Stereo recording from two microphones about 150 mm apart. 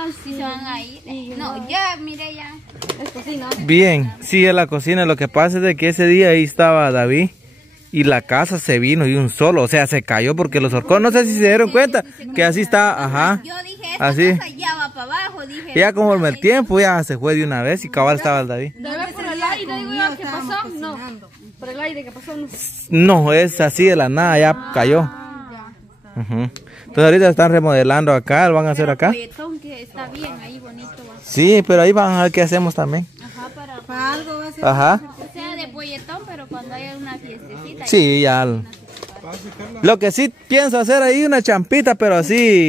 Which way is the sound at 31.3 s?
20° right (ahead or behind).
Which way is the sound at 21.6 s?
5° left (ahead or behind).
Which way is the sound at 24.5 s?
5° left (ahead or behind).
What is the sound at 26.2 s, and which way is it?
Speech, 5° right (ahead or behind).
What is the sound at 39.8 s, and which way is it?
Speech, 15° right (ahead or behind).